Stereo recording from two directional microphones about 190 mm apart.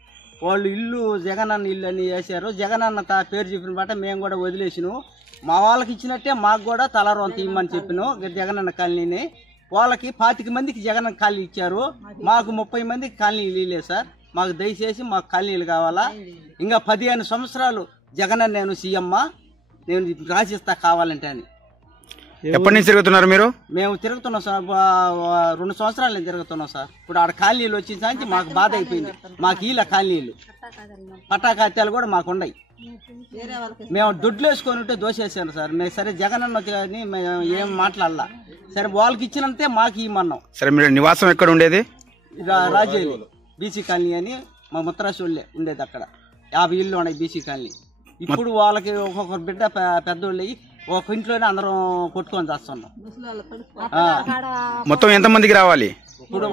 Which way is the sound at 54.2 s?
20° right (ahead or behind).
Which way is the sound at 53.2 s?
25° right (ahead or behind).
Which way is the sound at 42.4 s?
25° left (ahead or behind).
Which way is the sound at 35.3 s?
30° left (ahead or behind).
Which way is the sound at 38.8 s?
30° left (ahead or behind).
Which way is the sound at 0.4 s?
25° left (ahead or behind).